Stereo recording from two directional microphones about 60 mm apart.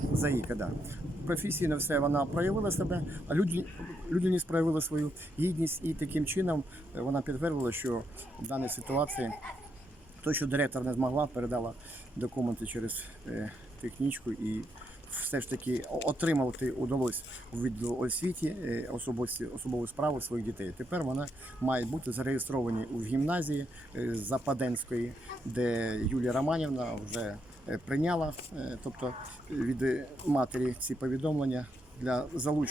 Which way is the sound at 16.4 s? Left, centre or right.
Right.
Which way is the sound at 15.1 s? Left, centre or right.
Right.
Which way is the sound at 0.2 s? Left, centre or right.
Right.